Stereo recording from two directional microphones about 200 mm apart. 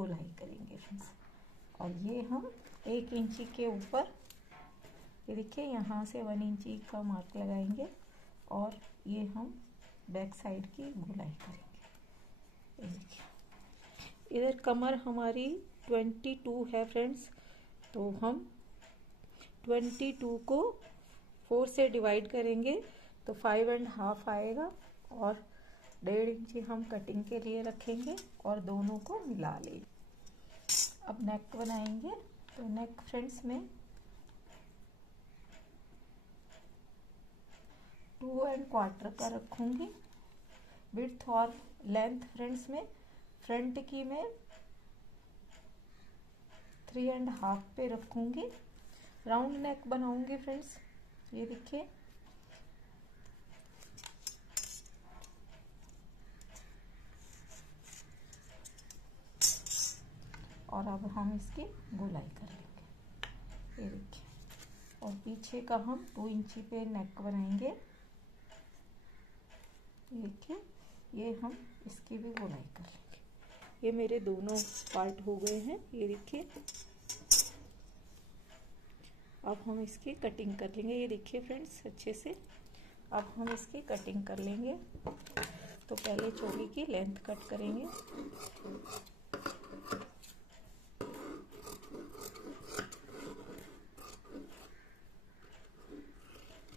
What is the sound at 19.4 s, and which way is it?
Speech, 30° right (ahead or behind).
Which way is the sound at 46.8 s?
20° right (ahead or behind).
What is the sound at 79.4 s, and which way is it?
A woman's voice, 35° right (ahead or behind).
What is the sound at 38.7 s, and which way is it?
Speech, 15° right (ahead or behind).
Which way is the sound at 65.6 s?
15° right (ahead or behind).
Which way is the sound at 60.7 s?
15° right (ahead or behind).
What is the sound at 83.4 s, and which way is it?
Speech, 25° right (ahead or behind).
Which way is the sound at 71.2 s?
15° right (ahead or behind).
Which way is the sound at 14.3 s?
25° right (ahead or behind).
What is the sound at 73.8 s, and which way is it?
Speech, 35° right (ahead or behind).